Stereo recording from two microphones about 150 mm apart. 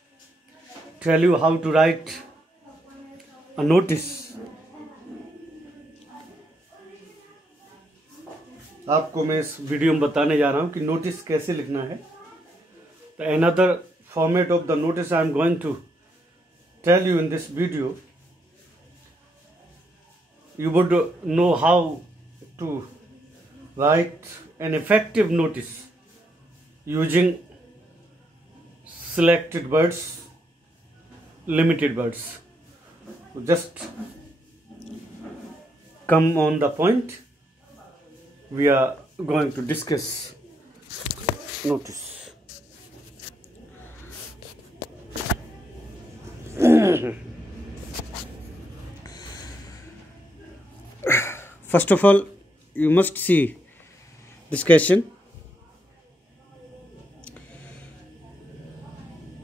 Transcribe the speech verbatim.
tell you how to write a notice. आपको मैं इस वीडियो में बताने जा रहा हूं कि नोटिस कैसे लिखना है. तो another format of the notice I am going to tell you in this video. You would know how to write an effective notice using selected words, limited words. Just come on the point. We are going to discuss notice. First of all, you must see this question.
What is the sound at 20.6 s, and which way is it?
Speech, 15° right (ahead or behind).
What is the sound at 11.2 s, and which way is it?
Speech, 20° right (ahead or behind).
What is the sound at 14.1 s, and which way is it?
Speech, 20° right (ahead or behind).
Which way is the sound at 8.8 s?
20° right (ahead or behind).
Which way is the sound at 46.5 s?
15° right (ahead or behind).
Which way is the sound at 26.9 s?
15° right (ahead or behind).